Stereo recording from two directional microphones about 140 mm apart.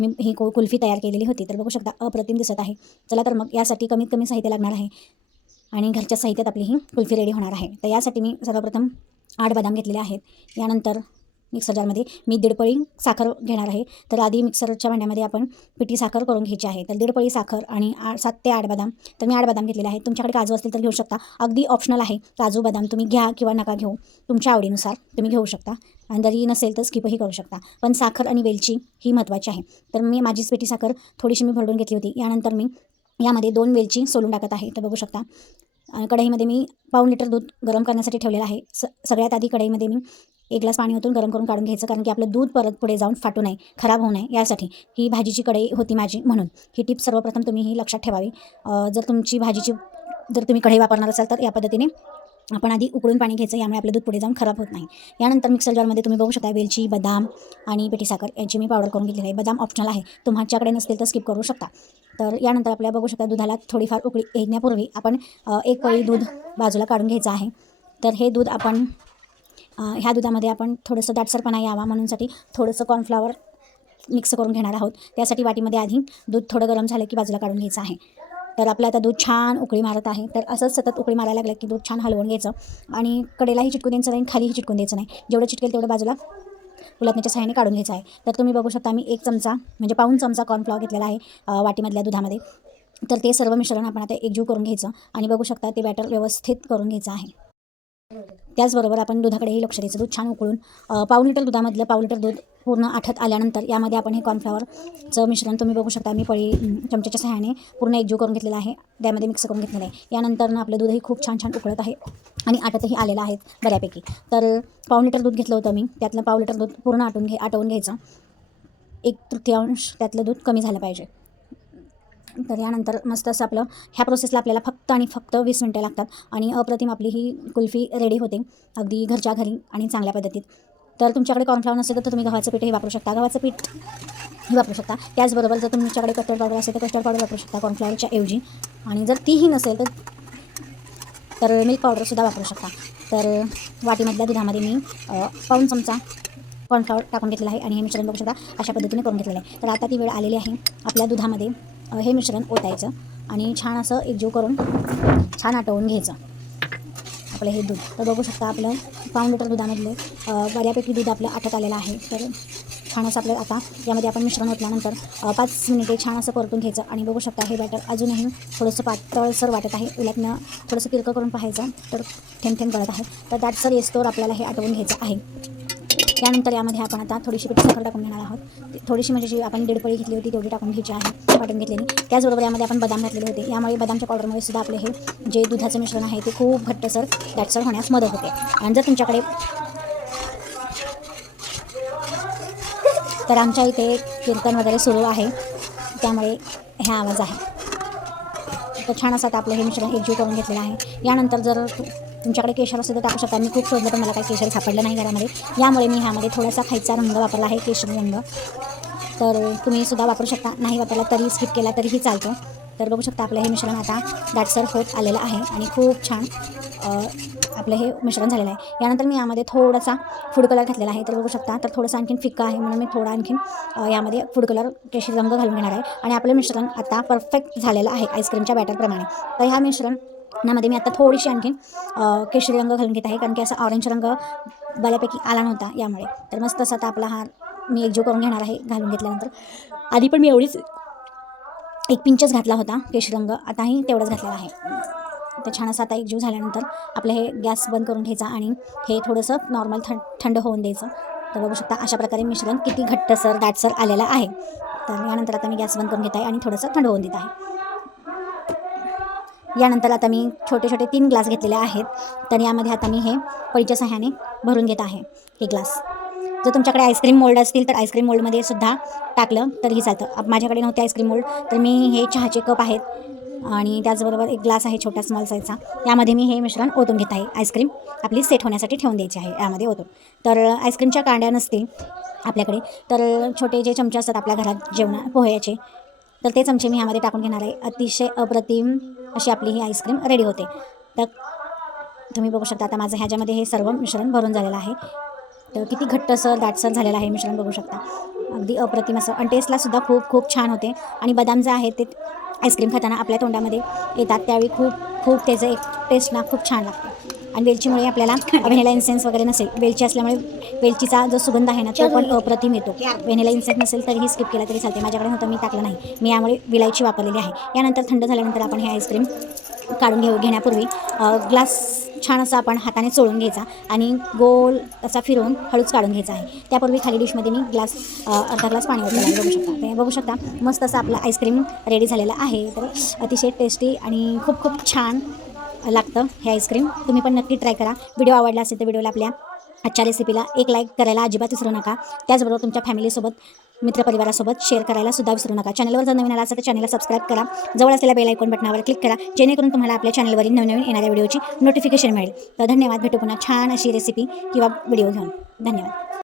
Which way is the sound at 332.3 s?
35° left (ahead or behind).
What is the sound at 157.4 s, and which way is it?
Speech, 30° left (ahead or behind).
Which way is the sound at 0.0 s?
40° left (ahead or behind).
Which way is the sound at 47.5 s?
40° left (ahead or behind).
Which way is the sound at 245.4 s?
35° left (ahead or behind).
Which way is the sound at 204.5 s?
55° left (ahead or behind).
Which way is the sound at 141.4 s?
30° left (ahead or behind).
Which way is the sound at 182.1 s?
35° left (ahead or behind).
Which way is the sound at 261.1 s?
30° left (ahead or behind).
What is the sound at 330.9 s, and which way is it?
A woman's voice, 40° left (ahead or behind).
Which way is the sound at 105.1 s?
35° left (ahead or behind).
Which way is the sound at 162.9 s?
35° left (ahead or behind).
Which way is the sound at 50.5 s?
70° left (ahead or behind).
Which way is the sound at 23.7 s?
40° left (ahead or behind).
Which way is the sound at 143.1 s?
30° left (ahead or behind).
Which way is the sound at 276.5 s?
35° left (ahead or behind).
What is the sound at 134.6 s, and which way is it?
A woman's voice, 25° left (ahead or behind).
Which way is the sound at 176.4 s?
30° left (ahead or behind).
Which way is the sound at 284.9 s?
35° left (ahead or behind).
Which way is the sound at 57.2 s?
30° left (ahead or behind).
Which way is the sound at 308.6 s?
40° left (ahead or behind).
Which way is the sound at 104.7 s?
20° left (ahead or behind).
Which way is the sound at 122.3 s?
25° left (ahead or behind).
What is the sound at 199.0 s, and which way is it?
A woman's voice, 35° left (ahead or behind).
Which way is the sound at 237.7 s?
35° left (ahead or behind).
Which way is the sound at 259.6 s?
25° left (ahead or behind).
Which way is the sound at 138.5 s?
25° left (ahead or behind).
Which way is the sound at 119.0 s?
30° left (ahead or behind).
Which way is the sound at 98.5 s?
40° left (ahead or behind).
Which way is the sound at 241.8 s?
40° left (ahead or behind).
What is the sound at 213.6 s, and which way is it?
Speech, 40° left (ahead or behind).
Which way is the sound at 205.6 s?
35° left (ahead or behind).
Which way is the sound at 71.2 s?
35° left (ahead or behind).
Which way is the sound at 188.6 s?
50° left (ahead or behind).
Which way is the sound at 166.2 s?
35° left (ahead or behind).